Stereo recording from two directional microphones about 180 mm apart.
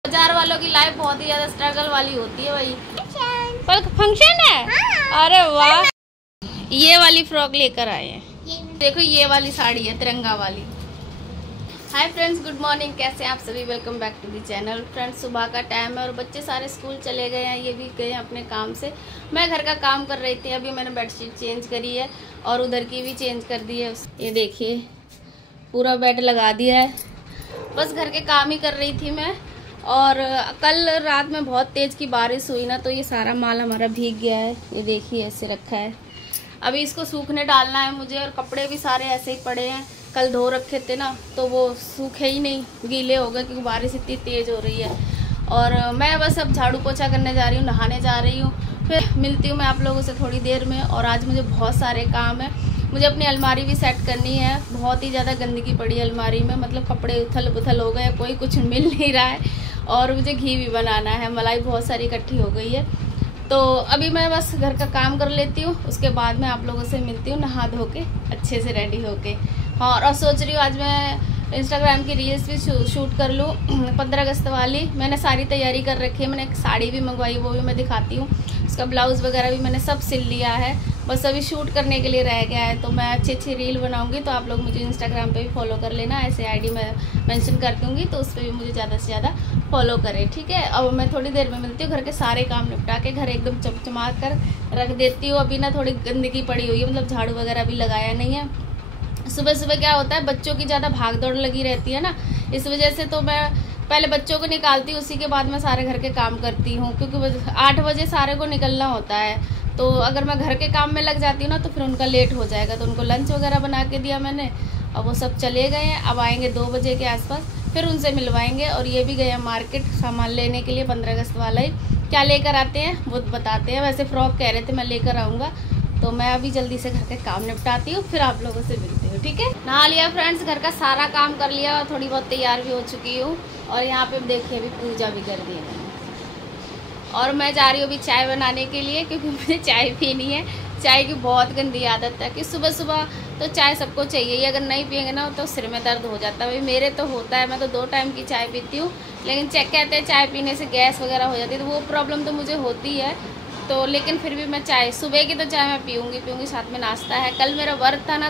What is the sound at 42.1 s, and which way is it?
A woman's voice, 5° left (ahead or behind).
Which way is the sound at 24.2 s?
30° right (ahead or behind).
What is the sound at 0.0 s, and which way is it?
A woman's voice, 10° right (ahead or behind).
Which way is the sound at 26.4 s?
45° right (ahead or behind).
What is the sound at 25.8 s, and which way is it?
A woman's voice, 25° right (ahead or behind).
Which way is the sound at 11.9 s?
5° left (ahead or behind).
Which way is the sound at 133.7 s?
20° right (ahead or behind).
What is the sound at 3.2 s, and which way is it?
A child's voice, 5° right (ahead or behind).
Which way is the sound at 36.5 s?
Centre (ahead or behind).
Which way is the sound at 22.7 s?
Centre (ahead or behind).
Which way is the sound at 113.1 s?
Centre (ahead or behind).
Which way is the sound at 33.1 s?
60° right (ahead or behind).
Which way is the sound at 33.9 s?
30° right (ahead or behind).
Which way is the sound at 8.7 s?
10° left (ahead or behind).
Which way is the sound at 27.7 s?
5° left (ahead or behind).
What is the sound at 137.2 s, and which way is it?
A woman's voice, centre (ahead or behind).